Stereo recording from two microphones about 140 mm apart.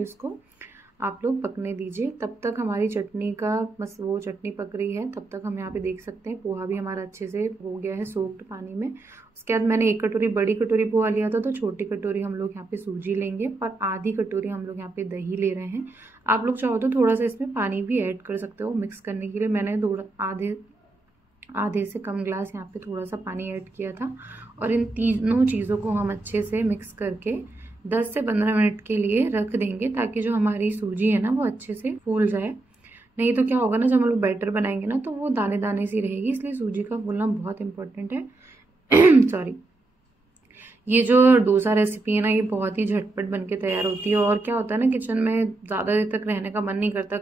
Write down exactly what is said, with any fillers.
इसको आप लोग पकने दीजिए। तब तक हमारी चटनी का बस वो चटनी पक रही है, तब तक हम यहाँ पे देख सकते हैं पोहा भी हमारा अच्छे से हो गया है सोक्ड पानी में। उसके बाद मैंने एक कटोरी बड़ी कटोरी पोहा लिया था, तो छोटी कटोरी हम लोग यहाँ पे सूजी लेंगे और आधी कटोरी हम लोग यहाँ पे दही ले रहे हैं। आप लोग चाहो तो थोड़ा सा इसमें पानी भी ऐड कर सकते हो मिक्स करने के लिए। मैंने थोड़ा आधे आधे से कम ग्लास यहाँ पे थोड़ा सा पानी ऐड किया था। और इन तीनों चीज़ों को हम अच्छे से मिक्स करके दस से पंद्रह मिनट के लिए रख देंगे, ताकि जो हमारी सूजी है ना वो अच्छे से फूल जाए। नहीं तो क्या होगा ना, जब हम लोग बैटर बनाएंगे ना तो वो दाने दाने सी रहेगी, इसलिए सूजी का फूलना बहुत इंपॉर्टेंट है। सॉरी, ये जो डोसा रेसिपी है ना ये बहुत ही झटपट बन के तैयार होती है। और क्या होता है ना, किचन में ज़्यादा देर तक रहने का मन नहीं करता,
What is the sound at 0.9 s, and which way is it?
A woman's voice, 20° right (ahead or behind).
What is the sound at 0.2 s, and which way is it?
Whispering, 15° right (ahead or behind).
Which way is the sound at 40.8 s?
15° right (ahead or behind).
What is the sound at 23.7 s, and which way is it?
Speech, 15° right (ahead or behind).